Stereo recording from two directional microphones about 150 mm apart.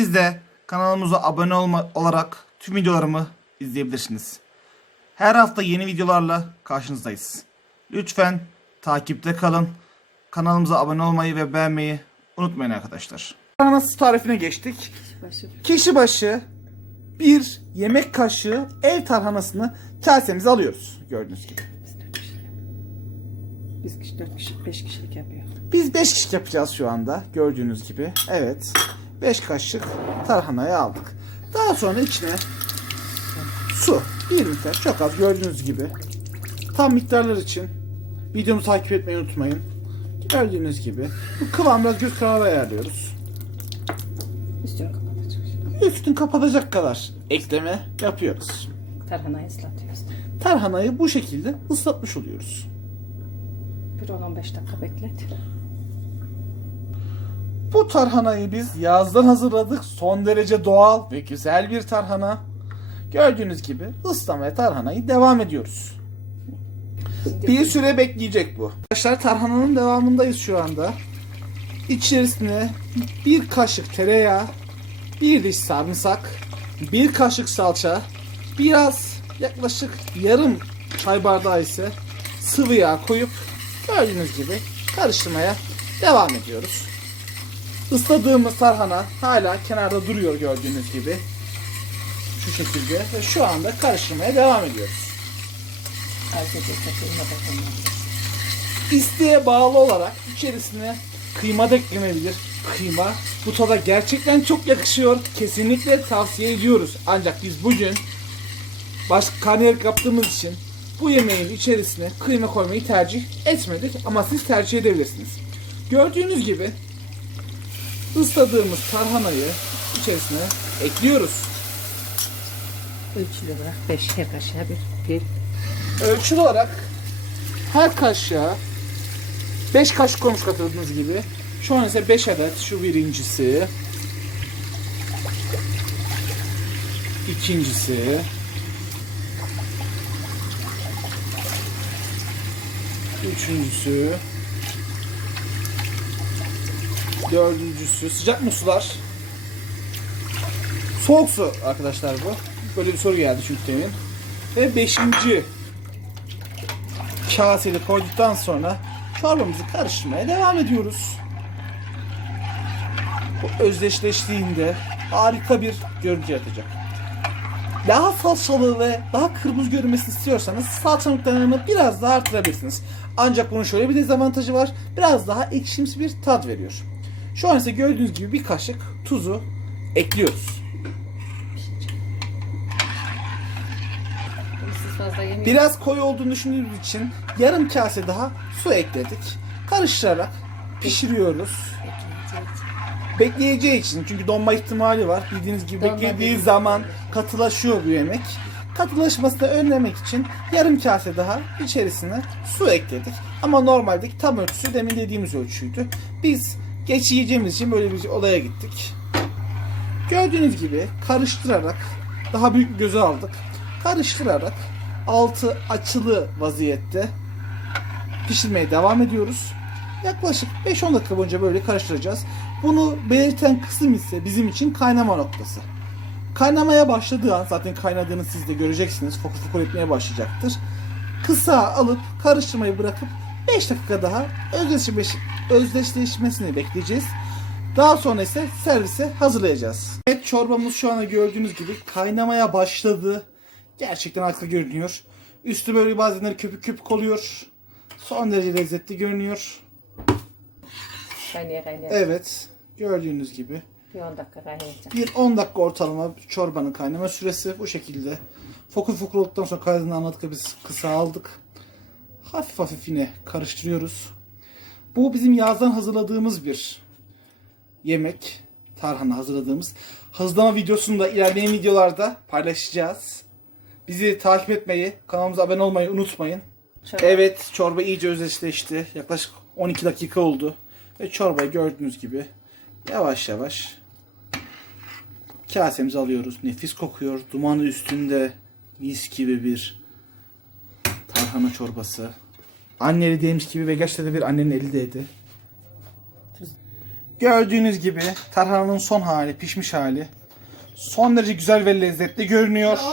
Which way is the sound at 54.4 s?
70° left (ahead or behind).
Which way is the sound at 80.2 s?
30° right (ahead or behind).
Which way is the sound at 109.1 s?
35° right (ahead or behind).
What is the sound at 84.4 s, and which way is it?
Speech, 25° right (ahead or behind).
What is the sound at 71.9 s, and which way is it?
Speech, 30° right (ahead or behind).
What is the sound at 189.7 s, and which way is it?
Speech, 30° right (ahead or behind).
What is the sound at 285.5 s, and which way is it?
A man's voice, 20° right (ahead or behind).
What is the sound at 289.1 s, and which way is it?
A man's voice, 20° right (ahead or behind).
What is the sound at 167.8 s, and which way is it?
Speech, 40° right (ahead or behind).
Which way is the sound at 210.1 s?
30° right (ahead or behind).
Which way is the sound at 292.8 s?
20° right (ahead or behind).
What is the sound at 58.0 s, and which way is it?
Speech, 25° right (ahead or behind).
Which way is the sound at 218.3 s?
30° right (ahead or behind).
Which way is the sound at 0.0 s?
Centre (ahead or behind).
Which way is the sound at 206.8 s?
35° right (ahead or behind).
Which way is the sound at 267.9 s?
35° right (ahead or behind).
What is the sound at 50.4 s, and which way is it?
Speech, 30° right (ahead or behind).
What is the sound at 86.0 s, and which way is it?
Stir, 30° right (ahead or behind).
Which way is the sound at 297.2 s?
15° right (ahead or behind).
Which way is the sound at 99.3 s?
40° right (ahead or behind).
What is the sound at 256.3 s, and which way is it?
Speech, 30° right (ahead or behind).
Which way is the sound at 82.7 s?
30° right (ahead or behind).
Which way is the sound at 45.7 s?
30° right (ahead or behind).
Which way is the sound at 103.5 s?
40° right (ahead or behind).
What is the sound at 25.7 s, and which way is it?
Speech, 20° right (ahead or behind).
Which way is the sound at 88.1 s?
30° right (ahead or behind).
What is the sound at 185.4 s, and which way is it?
Speech, 30° right (ahead or behind).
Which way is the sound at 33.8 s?
20° right (ahead or behind).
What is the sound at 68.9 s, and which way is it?
Speech, 35° right (ahead or behind).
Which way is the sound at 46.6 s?
30° right (ahead or behind).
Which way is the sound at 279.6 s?
15° right (ahead or behind).